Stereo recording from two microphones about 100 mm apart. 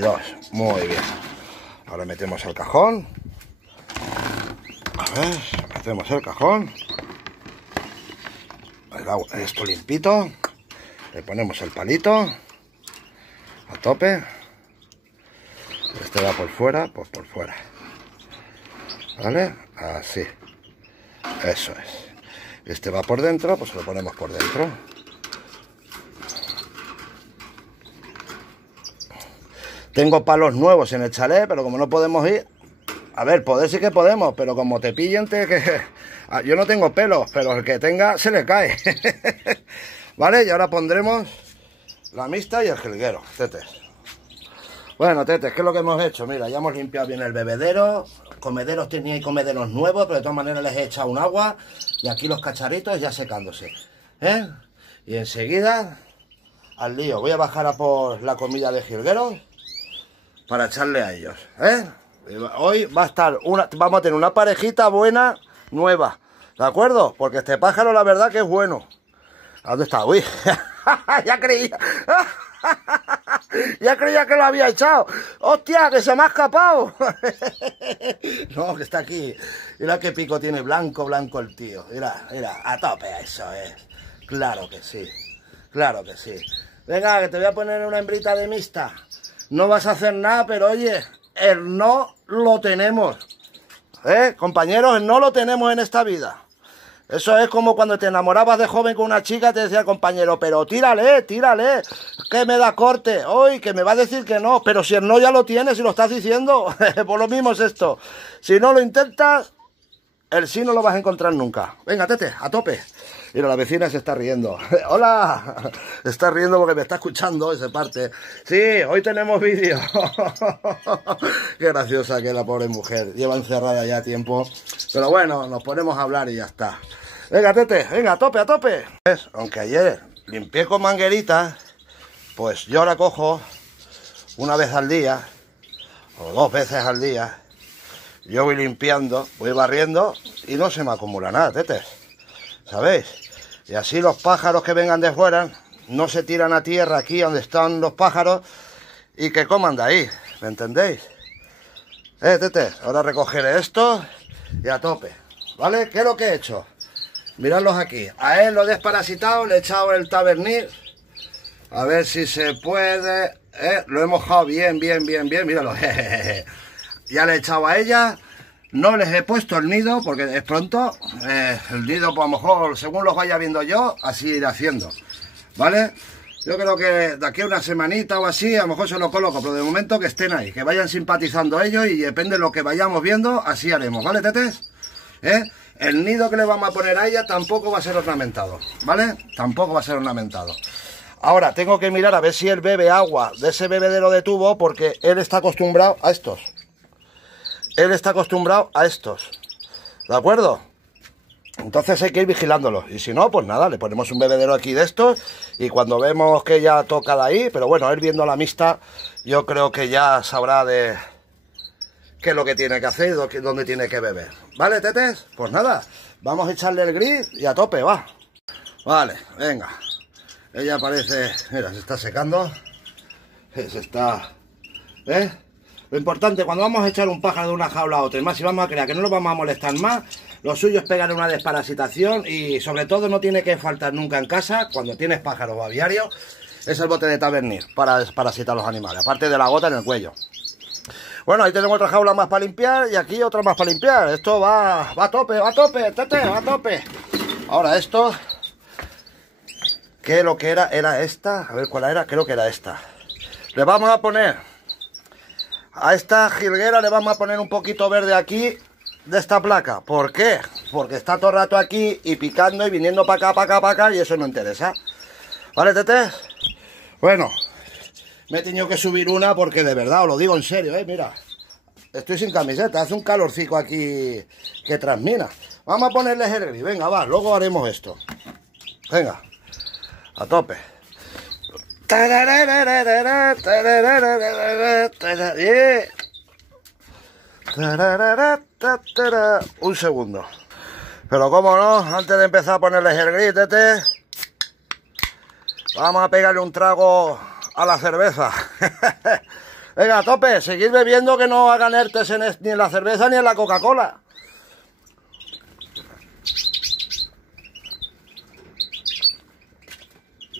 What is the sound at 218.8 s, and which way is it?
Speech, 55° right (ahead or behind).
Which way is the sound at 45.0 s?
25° right (ahead or behind).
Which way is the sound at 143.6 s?
10° left (ahead or behind).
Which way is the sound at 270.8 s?
90° right.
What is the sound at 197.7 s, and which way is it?
Speech, centre (ahead or behind).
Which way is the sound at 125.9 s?
55° right (ahead or behind).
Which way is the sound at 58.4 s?
60° right (ahead or behind).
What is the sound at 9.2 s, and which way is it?
Speech, 15° left (ahead or behind).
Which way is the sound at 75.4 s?
10° right (ahead or behind).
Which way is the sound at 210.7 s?
25° right (ahead or behind).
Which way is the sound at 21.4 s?
10° right (ahead or behind).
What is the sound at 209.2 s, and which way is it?
Speech, centre (ahead or behind).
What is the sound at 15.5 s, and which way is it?
Bird flight, 15° right (ahead or behind).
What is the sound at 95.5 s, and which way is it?
Speech, 5° left (ahead or behind).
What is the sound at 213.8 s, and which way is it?
Speech, 50° right (ahead or behind).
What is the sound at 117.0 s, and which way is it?
Speech, 60° right (ahead or behind).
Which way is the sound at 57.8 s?
40° right (ahead or behind).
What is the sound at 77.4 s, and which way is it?
Speech, 85° right.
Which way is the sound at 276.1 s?
55° right (ahead or behind).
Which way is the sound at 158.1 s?
20° right (ahead or behind).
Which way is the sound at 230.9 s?
20° left (ahead or behind).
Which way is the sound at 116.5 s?
20° right (ahead or behind).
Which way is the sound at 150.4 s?
20° left (ahead or behind).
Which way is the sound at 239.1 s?
Centre (ahead or behind).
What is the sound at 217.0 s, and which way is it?
A man's voice, 35° right (ahead or behind).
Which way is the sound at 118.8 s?
10° right (ahead or behind).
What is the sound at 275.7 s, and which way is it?
Speech, 40° right (ahead or behind).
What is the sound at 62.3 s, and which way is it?
Speech, 55° right (ahead or behind).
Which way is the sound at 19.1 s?
15° right (ahead or behind).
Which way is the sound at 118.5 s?
25° right (ahead or behind).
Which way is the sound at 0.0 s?
Centre (ahead or behind).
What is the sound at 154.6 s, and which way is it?
Speech, 40° right (ahead or behind).